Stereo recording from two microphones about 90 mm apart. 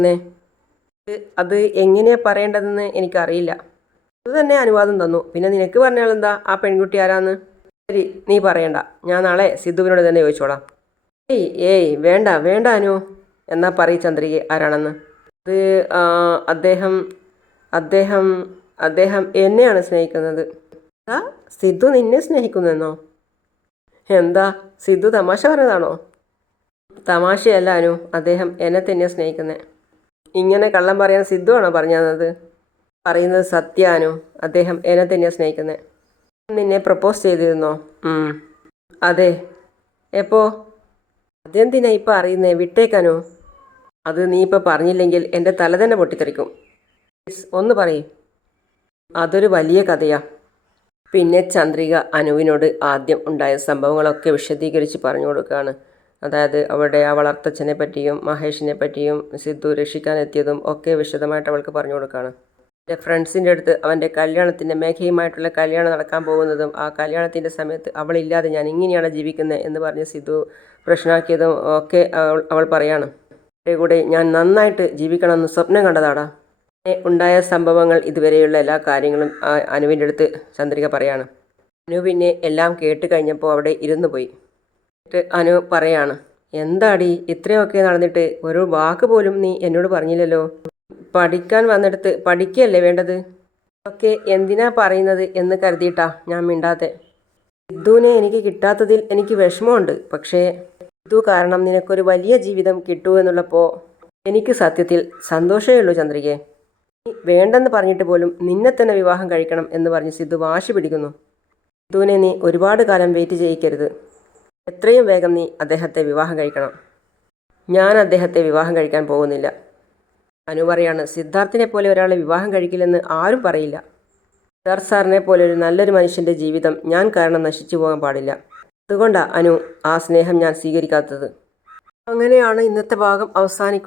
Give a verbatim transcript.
അത് എങ്ങനെയാണ് പറയേണ്ടതെന്ന് എനിക്കറിയില്ല. അത് തന്നെ അനുവാദം തന്നു. പിന്നെ നിനക്ക് പറഞ്ഞാലെന്താ ആ പെൺകുട്ടി ആരാന്ന്? ശരി, നീ പറയണ്ട, ഞാൻ നാളെ സിദ്ധുവിനോട് തന്നെ ചോദിച്ചോളാം. ഏയ് ഏയ് വേണ്ട വേണ്ട അനു, എന്നാ പറയ് ചന്ദ്രിക ആരാണെന്ന്. അത് അദ്ദേഹം അദ്ദേഹം അദ്ദേഹം എന്നെയാണ് സ്നേഹിക്കുന്നത്. ആ സിദ്ധു നിന്നെ സ്നേഹിക്കുന്നെന്നോ? എന്താ സിദ്ധു തമാശ പറഞ്ഞതാണോ? തമാശയല്ല അനു, അദ്ദേഹം എന്നെ തന്നെ സ്നേഹിക്കുന്നത്. ഇങ്ങനെ കള്ളം പറയാൻ സിദ്ധു ആണോ പറഞ്ഞു തന്നത്? പറയുന്നത് സത്യാനു, അദ്ദേഹം എന്നെ തന്നെയാണ് സ്നേഹിക്കുന്നത്. നിന്നെ പ്രപ്പോസ് ചെയ്തിരുന്നോ? അതെ. എപ്പോ? അതെന്തിനാ ഇപ്പം അറിയുന്നേ? വിട്ടേക്കാനോ? അത് നീ ഇപ്പം പറഞ്ഞില്ലെങ്കിൽ എൻ്റെ തല തന്നെ പൊട്ടിത്തെറിക്കും. പ്ലീസ് ഒന്ന് പറയും. അതൊരു വലിയ കഥയാ. പിന്നെ ചന്ദ്രിക അനുവിനോട് ആദ്യം ഉണ്ടായ സംഭവങ്ങളൊക്കെ വിശദീകരിച്ച് പറഞ്ഞു കൊടുക്കുകയാണ്. അതായത് അവളുടെ ആ വളർത്തച്ഛനെ പറ്റിയും മഹേഷിനെ പറ്റിയും സിദ്ധു രക്ഷിക്കാനെത്തിയതും ഒക്കെ വിശദമായിട്ട് അവൾക്ക് പറഞ്ഞു കൊടുക്കുകയാണ്. എൻ്റെ ഫ്രണ്ട്സിൻ്റെ അടുത്ത് അവൻ്റെ കല്യാണത്തിൻ്റെ മേഘയുമായിട്ടുള്ള കല്യാണം നടക്കാൻ പോകുന്നതും ആ കല്യാണത്തിൻ്റെ സമയത്ത് അവളില്ലാതെ ഞാൻ ഇങ്ങനെയാണ് ജീവിക്കുന്നത് എന്ന് പറഞ്ഞ് സിദ്ധു പ്രശ്നമാക്കിയതും ഒക്കെ അവൾ അവൾ പറയാണ്. എൻ്റെ കൂടെ ഞാൻ നന്നായിട്ട് ജീവിക്കണമെന്ന് സ്വപ്നം കണ്ടതാടാ. ഉണ്ടായ സംഭവങ്ങൾ ഇതുവരെയുള്ള എല്ലാ കാര്യങ്ങളും അനുവിൻ്റെ അടുത്ത് ചന്ദ്രിക പറയാണ്. അനു പിന്നെ എല്ലാം കേട്ട് കഴിഞ്ഞപ്പോൾ അവിടെ ഇരുന്നു പോയി. എന്നിട്ട് അനു പറയാണ്, എന്താടി ഇത്രയൊക്കെ നടന്നിട്ട് ഒരു വാക്ക് പോലും നീ എന്നോട് പറഞ്ഞില്ലല്ലോ. പഠിക്കാൻ വന്നിടത്ത് പഠിക്കുകയല്ലേ വേണ്ടത്? ഒക്കെ എന്തിനാ പറയുന്നത് എന്ന് കരുതിയിട്ടാ ഞാൻ മിണ്ടാത്തെ. സിദ്ധുവിനെ എനിക്ക് കിട്ടാത്തതിൽ എനിക്ക് വിഷമമുണ്ട്. പക്ഷേ സിദ്ധു കാരണം നിനക്കൊരു വലിയ ജീവിതം കിട്ടൂ എന്നുള്ളപ്പോൾ എനിക്ക് സത്യത്തിൽ സന്തോഷമേ ഉള്ളൂ ചന്ദ്രികയെ. നീ വേണ്ടെന്ന് പറഞ്ഞിട്ട് പോലും നിന്നെ തന്നെ വിവാഹം കഴിക്കണം എന്ന് പറഞ്ഞ് സിദ്ധു വാശി പിടിക്കുന്നു. സിദ്ധുവിനെ നീ ഒരുപാട് കാലം വെയിറ്റ് ചെയ്യിക്കരുത്. എത്രയും വേഗം നീ അദ്ദേഹത്തെ വിവാഹം കഴിക്കണം. ഞാൻ അദ്ദേഹത്തെ വിവാഹം കഴിക്കാൻ പോകുന്നില്ല. അനു പറയാണ്, സിദ്ധാർത്ഥിനെ പോലെ ഒരാളെ വിവാഹം കഴിക്കില്ലെന്ന് ആരും പറയില്ല. സിദ്ധാർത്ഥ് സാറിനെ പോലെ ഒരു നല്ലൊരു മനുഷ്യൻ്റെ ജീവിതം ഞാൻ കാരണം നശിച്ചു പോകാൻ പാടില്ല. അതുകൊണ്ടാണ് അനു ആ സ്നേഹം ഞാൻ സ്വീകരിക്കാത്തത്. അങ്ങനെയാണ് ഇന്നത്തെ ഭാഗം അവസാനിക്കുന്നത്.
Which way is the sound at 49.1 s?
15° left (ahead or behind).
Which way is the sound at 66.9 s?
15° left (ahead or behind).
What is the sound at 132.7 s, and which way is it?
Speech, 35° left (ahead or behind).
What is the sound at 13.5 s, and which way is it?
Speech, 20° left (ahead or behind).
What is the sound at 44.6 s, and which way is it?
Speech, 20° left (ahead or behind).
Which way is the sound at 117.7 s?
15° left (ahead or behind).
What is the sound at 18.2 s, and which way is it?
A woman's voice, 10° left (ahead or behind).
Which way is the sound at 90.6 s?
Centre (ahead or behind).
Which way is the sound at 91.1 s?
15° left (ahead or behind).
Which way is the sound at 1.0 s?
10° left (ahead or behind).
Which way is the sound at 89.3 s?
15° left (ahead or behind).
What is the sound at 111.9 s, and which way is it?
Speech, 20° left (ahead or behind).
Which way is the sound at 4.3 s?
35° left (ahead or behind).